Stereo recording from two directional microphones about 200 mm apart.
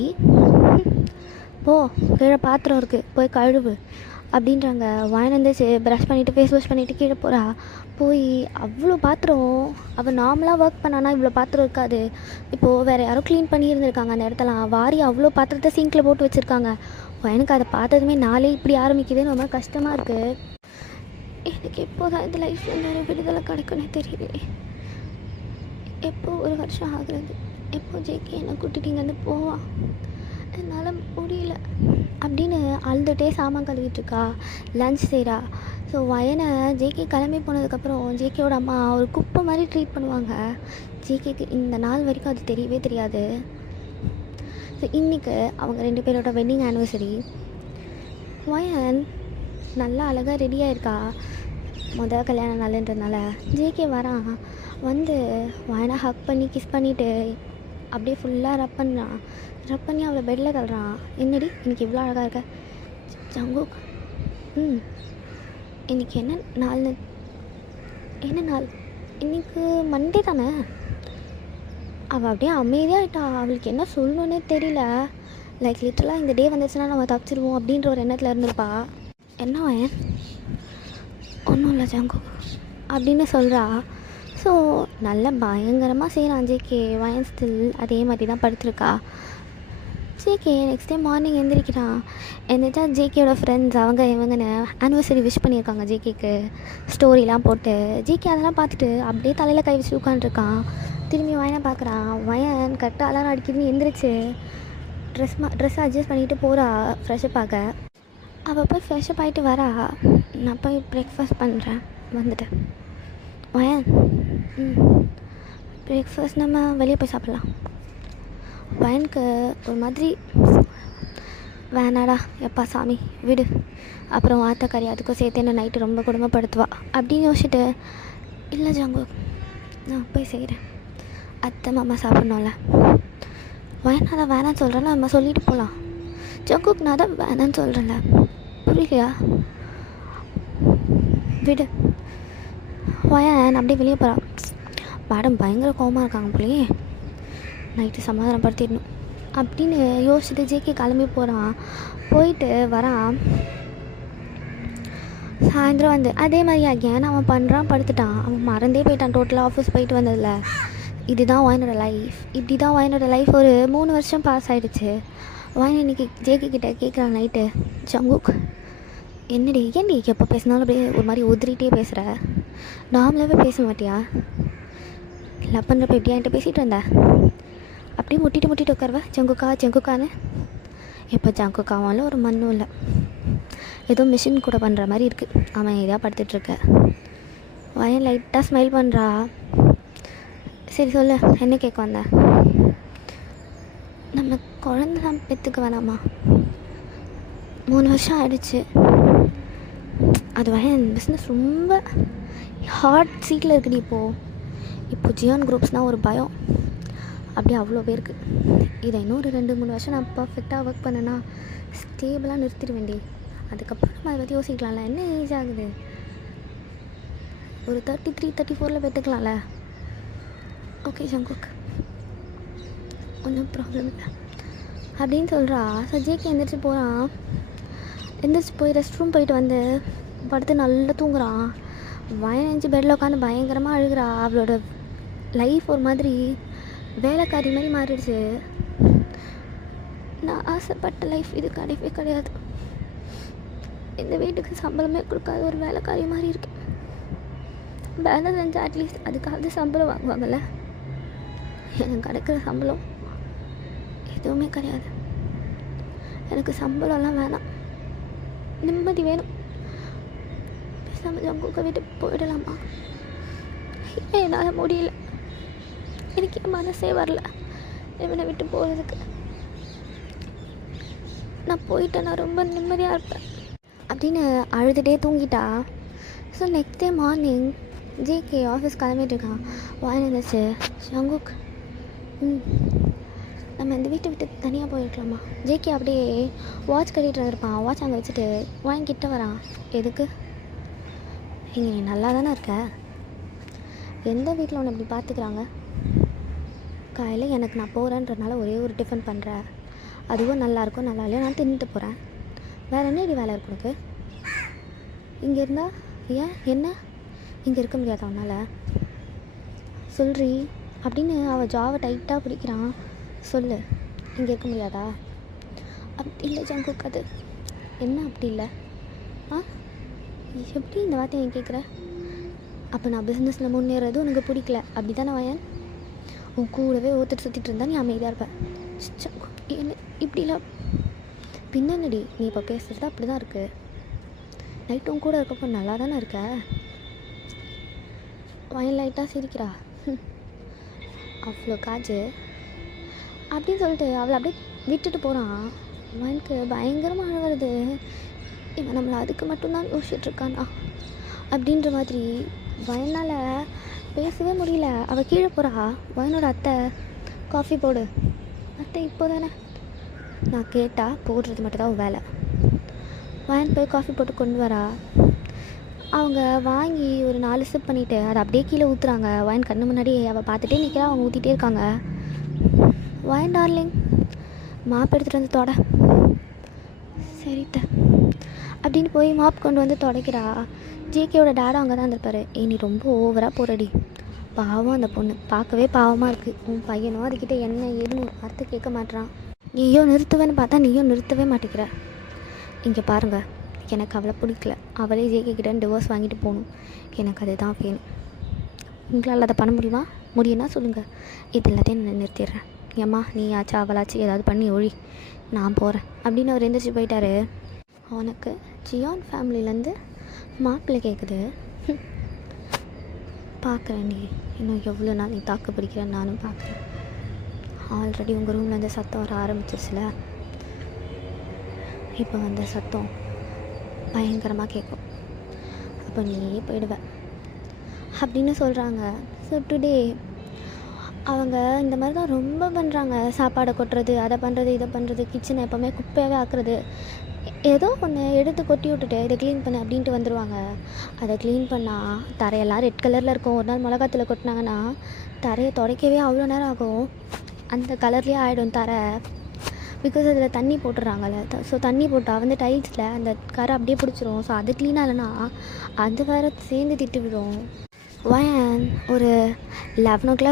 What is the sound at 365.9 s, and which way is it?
Speech, 40° left (ahead or behind).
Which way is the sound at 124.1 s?
45° left (ahead or behind).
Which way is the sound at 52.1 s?
35° left (ahead or behind).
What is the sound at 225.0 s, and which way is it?
Speech, 45° left (ahead or behind).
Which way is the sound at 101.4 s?
35° left (ahead or behind).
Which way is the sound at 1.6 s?
50° left (ahead or behind).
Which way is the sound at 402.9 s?
50° left (ahead or behind).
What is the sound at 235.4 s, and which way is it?
A woman's voice, 50° left (ahead or behind).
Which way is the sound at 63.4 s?
35° left (ahead or behind).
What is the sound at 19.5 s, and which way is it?
A woman's voice, 25° left (ahead or behind).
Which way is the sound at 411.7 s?
30° left (ahead or behind).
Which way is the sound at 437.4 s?
35° left (ahead or behind).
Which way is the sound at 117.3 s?
40° left (ahead or behind).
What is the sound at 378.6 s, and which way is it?
A woman's voice, 45° left (ahead or behind).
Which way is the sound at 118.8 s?
40° left (ahead or behind).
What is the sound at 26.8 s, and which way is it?
A woman's voice, 40° left (ahead or behind).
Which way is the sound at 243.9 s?
45° left (ahead or behind).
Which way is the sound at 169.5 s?
45° left (ahead or behind).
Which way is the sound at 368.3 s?
45° left (ahead or behind).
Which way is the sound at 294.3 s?
20° left (ahead or behind).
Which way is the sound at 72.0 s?
40° left (ahead or behind).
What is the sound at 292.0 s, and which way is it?
A woman's voice, 40° left (ahead or behind).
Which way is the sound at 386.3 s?
25° left (ahead or behind).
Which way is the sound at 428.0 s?
35° left (ahead or behind).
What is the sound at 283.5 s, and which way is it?
A woman's voice, 30° left (ahead or behind).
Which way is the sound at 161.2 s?
45° left (ahead or behind).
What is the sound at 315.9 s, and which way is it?
A woman's voice, 30° left (ahead or behind).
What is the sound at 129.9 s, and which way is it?
A woman's voice, 40° left (ahead or behind).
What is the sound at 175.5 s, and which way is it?
A woman's voice, 45° left (ahead or behind).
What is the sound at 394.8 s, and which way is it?
A woman's voice, 45° left (ahead or behind).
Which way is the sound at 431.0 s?
25° left (ahead or behind).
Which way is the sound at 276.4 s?
35° left (ahead or behind).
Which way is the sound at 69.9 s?
40° left (ahead or behind).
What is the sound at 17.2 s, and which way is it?
A woman's voice, 45° left (ahead or behind).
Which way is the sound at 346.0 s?
35° left (ahead or behind).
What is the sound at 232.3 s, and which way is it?
A woman's voice, 50° left (ahead or behind).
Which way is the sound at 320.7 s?
30° left (ahead or behind).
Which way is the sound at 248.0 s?
50° left (ahead or behind).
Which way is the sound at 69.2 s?
35° left (ahead or behind).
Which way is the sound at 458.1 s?
50° left (ahead or behind).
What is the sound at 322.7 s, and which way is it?
Speech, 35° left (ahead or behind).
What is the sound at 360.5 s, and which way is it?
Speech, 40° left (ahead or behind).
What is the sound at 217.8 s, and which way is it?
Speech, 50° left (ahead or behind).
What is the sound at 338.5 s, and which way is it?
Speech, 30° left (ahead or behind).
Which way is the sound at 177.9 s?
50° left (ahead or behind).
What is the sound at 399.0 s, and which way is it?
A woman's voice, 50° left (ahead or behind).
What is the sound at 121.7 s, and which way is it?
A woman's voice, 45° left (ahead or behind).